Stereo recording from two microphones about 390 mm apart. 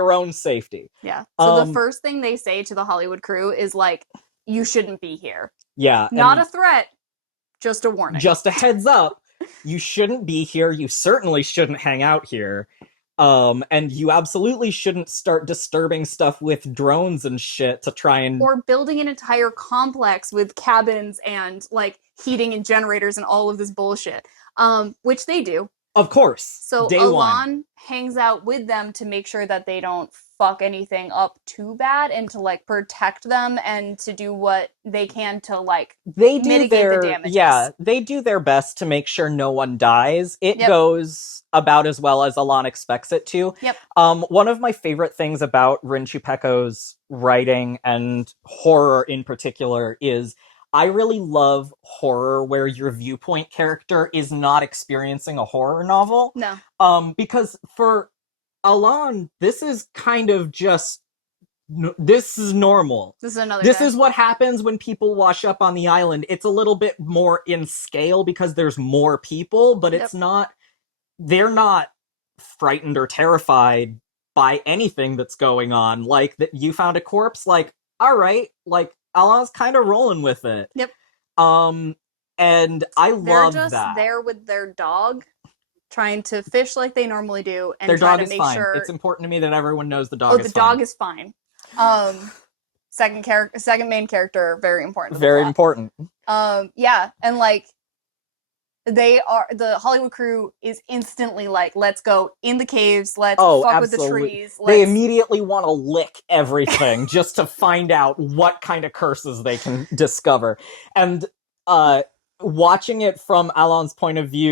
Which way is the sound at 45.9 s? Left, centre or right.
Centre.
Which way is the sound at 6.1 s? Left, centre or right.
Right.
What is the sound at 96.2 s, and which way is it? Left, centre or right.
A woman's voice, right.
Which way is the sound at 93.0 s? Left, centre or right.
Right.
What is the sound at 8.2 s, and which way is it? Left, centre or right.
Speech, left.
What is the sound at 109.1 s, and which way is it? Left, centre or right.
Speech, left.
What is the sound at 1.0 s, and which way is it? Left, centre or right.
Speech, right.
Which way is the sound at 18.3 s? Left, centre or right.
Right.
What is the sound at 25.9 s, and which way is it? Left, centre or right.
Speech, left.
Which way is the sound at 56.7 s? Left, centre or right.
Left.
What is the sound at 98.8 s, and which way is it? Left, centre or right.
Speech, right.